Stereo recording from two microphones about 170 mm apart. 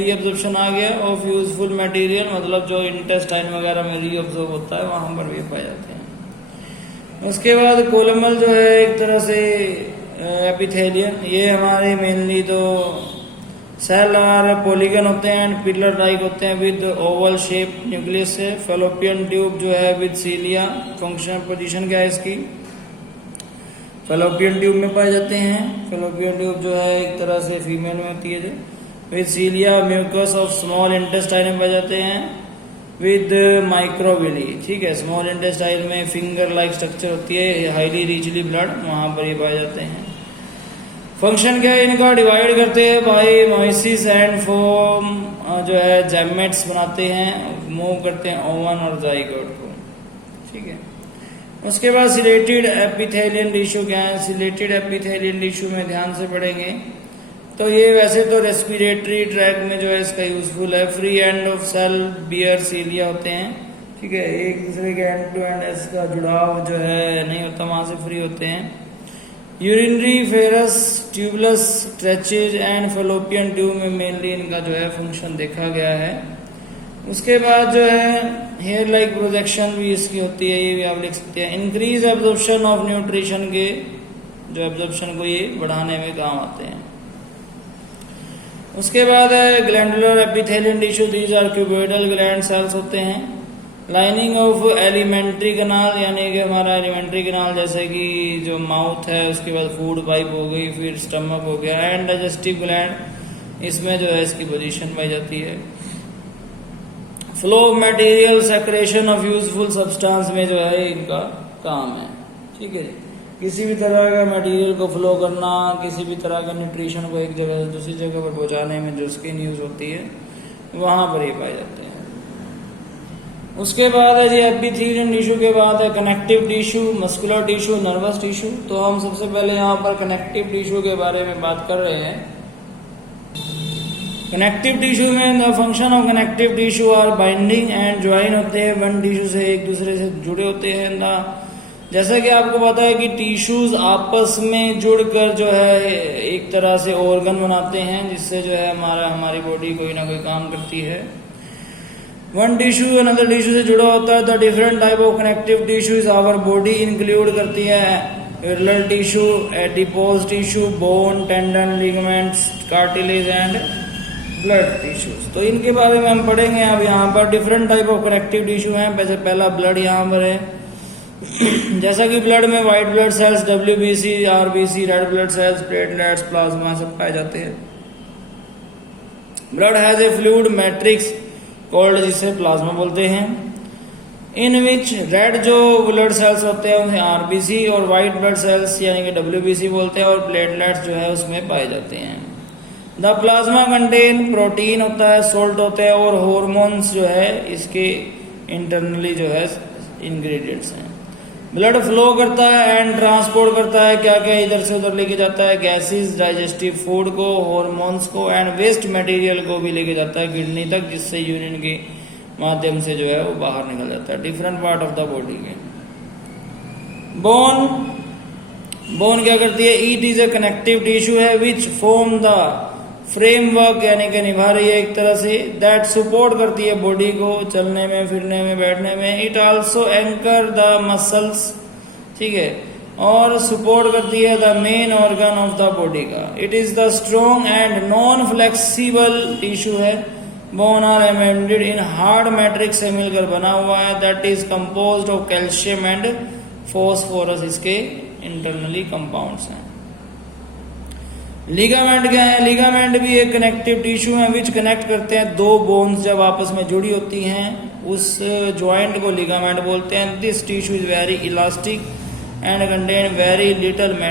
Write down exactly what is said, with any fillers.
Absorption आ गया of useful material, मतलब जो इंटेस्टाइन वगैरह में रीअब्जॉर्ब होता है वहां पर भी पाए जाते हैं। उसके बाद कोलमल जो है एक तरह से एपिथेलियन, ये हमारे मेनली तो सेल हमारे पॉलीगन होते हैं एंड पिलर लाइक होते हैं विद ओवल शेप न्यूक्लियस से। फेलोपियन ट्यूब जो है विद सीलिया, फंक्शन पोजीशन क्या है इसकी, फेलोपियन ट्यूब में पाए जाते हैं। फेलोपियन ट्यूब जो है एक तरह से फीमेल में होती है, with सीलिया mucus of small intestine में पाए जाते हैं विद माइक्रोविली, ठीक है। स्मॉल इंटेस्टाइन में फिंगर लाइक स्ट्रक्चर होती है, हाईली रिचली ब्लड, वहां पर ये पाए जाते हैं। फंक्शन क्या है इनका, डिवाइड करते हैं बाय मोइसिस एंड फॉर्म जो है जैमेट्स बनाते हैं, मूव करते हैं ओवन और जाइगोट को, ठीक है। उसके बाद सिलेटेड एपिथेलियन टिश्यू क्या है, सिलेटेड एपिथेलियन टिश्यू में ध्यान से पढ़ेंगे तो ये वैसे तो रेस्पिरेटरी ट्रैक में जो है इसका यूजफुल है। Free end of cell beer सीलिया होते हैं, ठीक है, एक दूसरे के एंड टू एंड इसका जुड़ाव जो है नहीं होता, वहां से फ्री होते हैं। Urinary ferrous tubules stretches and fallopian tube में मेनली इनका जो है फंक्शन देखा गया है। उसके बाद जो है हेयर लाइक प्रोजेक्शन भी इसकी होती है, ये भी आप लिख सकते हैं। इंक्रीज एब्जॉर्प्शन ऑफ न्यूट्रिशन के जो एब्जॉर्प्शन को ये बढ़ाने में काम आते हैं। उसके बाद है glandular epithelial tissue, these are cuboidal gland sales होते हैं। लाइनिंग ऑफ एलिमेंट्री कनाल, यानी कि हमारा एलिमेंट्री कनाल जैसे कि जो माउथ है, उसके बाद फूड पाइप हो गई, फिर स्टमक हो गया, एंड डाइजेस्टिव ग्लैंड, इसमें जो है इसकी पोजीशन पाई जाती है। Flow of material, secretion of useful substance में जो है इनका काम है, ठीक है। किसी भी तरह का मटेरियल को फ्लो करना, किसी भी तरह का न्यूट्रिशन को एक जगह से दूसरी जगह पर पहुंचाने में जो स्किन यूज होती है वहां पर ये पाए जाते हैं। उसके बाद है जी एपिथेलियन टिश्यू के बाद है connective tissue, muscular tissue, nervous tissue. तो हम सबसे पहले यहाँ पर कनेक्टिव टिश्यू के बारे में बात कर रहे हैं। कनेक्टिव टिश्यू में the function of connective tissue are binding and join होते हैं, वन टिश्यू से एक दूसरे से जुड़े होते हैं। द जैसा कि आपको पता है कि टिश्यूज आपस में जुड़कर जो है एक तरह से ऑर्गन बनाते हैं, जिससे जो है हमारा हमारी बॉडी कोई ना कोई काम करती है। वन टिश्यू अनदर टिश्यू से जुड़ा होता है। The different type of connective tissues our body include करती है urinary tissue, adipose tissue, bone, tendon, ligaments, cartilage and blood tissues. तो इनके बारे में हम पढ़ेंगे। अब यहाँ पर different type of connective tissue हैं। वैसे पहला ब्लड यहाँ पर है। जैसा कि ब्लड में white blood cells, W B C, R B C, red blood cells, platelets, plasma सब पाए जाते हैं। Blood has a fluid matrix called, जिसे प्लाज्मा बोलते हैं, इन विच रेड जो ब्लड सेल्स होते हैं उन्हें आरबीसी और व्हाइट ब्लड सेल्स यानी कि डब्ल्यूबीसी बोलते हैं, और प्लेटलेट्स जो है उसमें पाए जाते हैं। द प्लाज्मा कंटेन प्रोटीन होता है, सोल्ट होते हैं और हॉर्मोन्स जो है इसके इंटरनली जो है इंग्रेडिएंट्स हैं। ब्लड फ्लो करता है एंड ट्रांसपोर्ट करता है, क्या क्या इधर से उधर लेके जाता है, गैसेस, डाइजेस्टिव फूड को, हॉर्मोन्स को एंड वेस्ट मटेरियल को भी लेके जाता है किडनी तक, जिससे यूरिन के माध्यम से जो है वो बाहर निकल जाता है different part of the body के। बोन बोन क्या करती है, it is a connective tissue है विच फॉर्म द फ्रेमवर्क, यानी कि निभा रही है एक तरह से, दैट सपोर्ट करती है बॉडी को चलने में, फिरने में, बैठने में। It also anchor the muscles, ठीक है, और सपोर्ट करती है the main organ of the body का। It is the strong and non flexible tissue है। Bone are amended in hard matrix से मिलकर बना हुआ है, that is composed of calcium and phosphorus, इसके इंटरनली कंपाउंड्स हैं। लिगामेंट क्या है, लिगामेंट भी एक कनेक्टिव टिश्यू है विच कनेक्ट करते हैं दो बोन्स जब आपस में जुड़ी होती हैं, उस ज्वाइंट को लिगामेंट बोलते हैं। This tissue is very elastic and contain very little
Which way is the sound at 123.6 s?
30° right (ahead or behind).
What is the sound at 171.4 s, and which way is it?
A man's voice, 45° right (ahead or behind).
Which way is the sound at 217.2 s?
40° right (ahead or behind).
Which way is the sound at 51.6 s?
55° right (ahead or behind).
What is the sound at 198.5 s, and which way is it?
A man's voice, 50° right (ahead or behind).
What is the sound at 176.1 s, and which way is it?
A man's voice, 55° right (ahead or behind).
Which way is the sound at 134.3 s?
45° right (ahead or behind).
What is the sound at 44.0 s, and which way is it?
A man's voice, 50° right (ahead or behind).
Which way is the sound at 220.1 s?
50° right (ahead or behind).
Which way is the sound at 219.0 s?
50° right (ahead or behind).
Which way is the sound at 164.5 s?
40° right (ahead or behind).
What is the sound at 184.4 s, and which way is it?
Speech, 45° right (ahead or behind).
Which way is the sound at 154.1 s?
55° right (ahead or behind).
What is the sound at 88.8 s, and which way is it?
Music, 50° right (ahead or behind).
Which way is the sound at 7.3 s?
55° right (ahead or behind).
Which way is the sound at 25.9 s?
35° right (ahead or behind).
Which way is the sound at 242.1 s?
50° right (ahead or behind).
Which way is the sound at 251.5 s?
55° right (ahead or behind).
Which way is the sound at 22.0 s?
50° right (ahead or behind).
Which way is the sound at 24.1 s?
60° right (ahead or behind).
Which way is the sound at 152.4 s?
55° right (ahead or behind).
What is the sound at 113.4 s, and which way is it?
A man's voice, 40° right (ahead or behind).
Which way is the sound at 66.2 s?
50° right (ahead or behind).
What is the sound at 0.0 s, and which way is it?
Mantra, 50° right (ahead or behind).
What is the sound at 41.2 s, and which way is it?
A man's voice, 50° right (ahead or behind).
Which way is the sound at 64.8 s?
50° right (ahead or behind).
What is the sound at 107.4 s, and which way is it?
Music, 50° right (ahead or behind).